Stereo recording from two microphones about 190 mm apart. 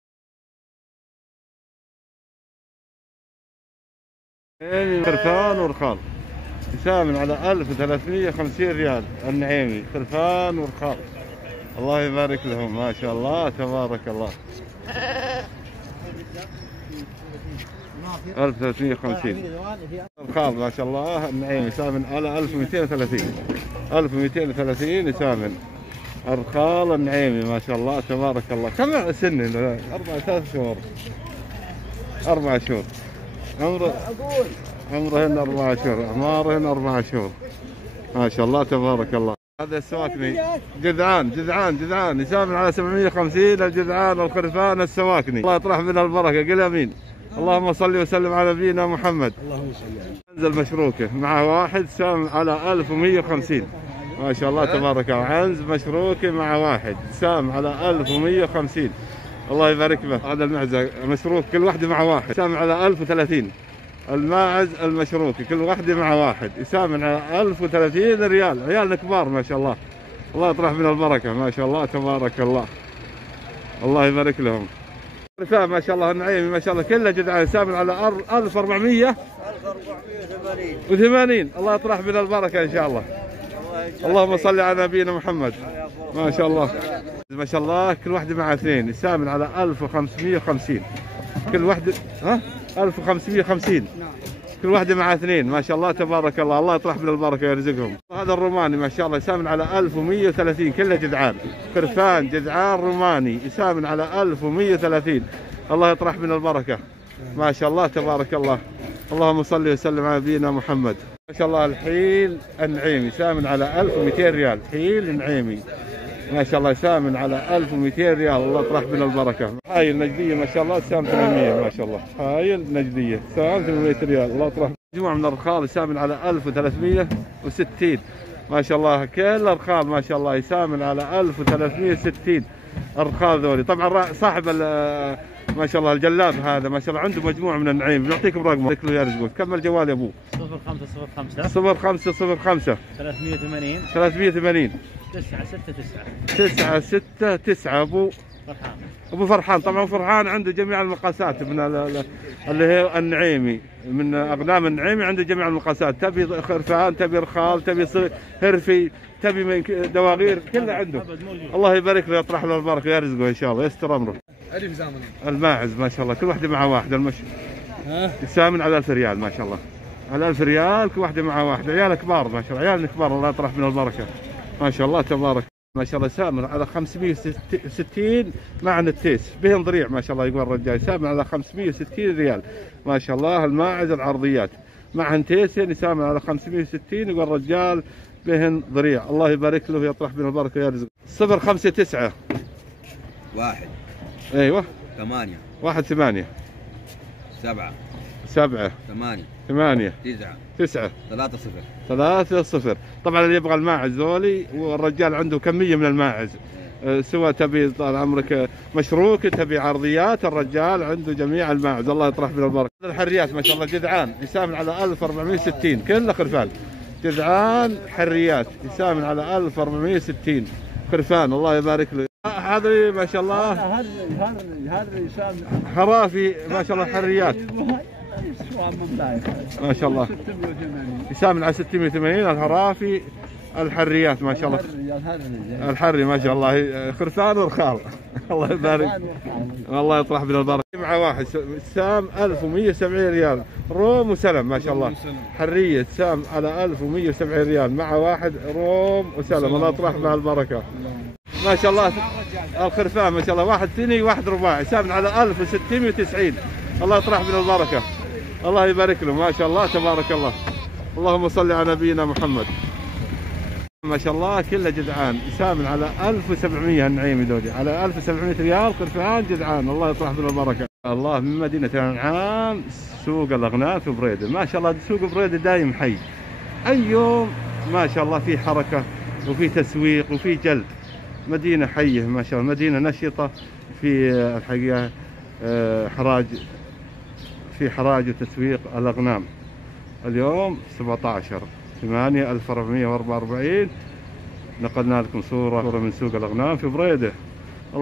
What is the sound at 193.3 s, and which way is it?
A man's voice, 55° left (ahead or behind).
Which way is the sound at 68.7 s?
5° right (ahead or behind).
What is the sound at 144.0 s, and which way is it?
A man's voice, 5° right (ahead or behind).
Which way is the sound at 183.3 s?
5° right (ahead or behind).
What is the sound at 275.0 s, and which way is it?
Speech, 5° right (ahead or behind).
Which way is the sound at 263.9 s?
5° right (ahead or behind).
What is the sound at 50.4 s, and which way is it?
Speech, 10° right (ahead or behind).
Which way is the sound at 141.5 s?
5° right (ahead or behind).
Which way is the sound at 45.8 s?
5° right (ahead or behind).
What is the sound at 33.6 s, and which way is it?
Speech, 5° right (ahead or behind).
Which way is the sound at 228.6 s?
70° right (ahead or behind).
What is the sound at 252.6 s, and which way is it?
Speech, centre (ahead or behind).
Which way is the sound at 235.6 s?
10° right (ahead or behind).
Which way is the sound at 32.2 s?
5° right (ahead or behind).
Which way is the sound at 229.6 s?
5° right (ahead or behind).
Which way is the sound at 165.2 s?
10° right (ahead or behind).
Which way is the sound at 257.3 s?
Centre (ahead or behind).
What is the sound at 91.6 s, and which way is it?
Speech, 10° right (ahead or behind).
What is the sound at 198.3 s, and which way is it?
A man's voice, centre (ahead or behind).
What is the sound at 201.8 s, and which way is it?
A man's voice, centre (ahead or behind).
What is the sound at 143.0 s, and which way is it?
Speech, 25° right (ahead or behind).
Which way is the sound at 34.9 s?
10° right (ahead or behind).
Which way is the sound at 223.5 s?
60° right (ahead or behind).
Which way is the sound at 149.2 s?
5° right (ahead or behind).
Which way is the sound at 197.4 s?
60° left (ahead or behind).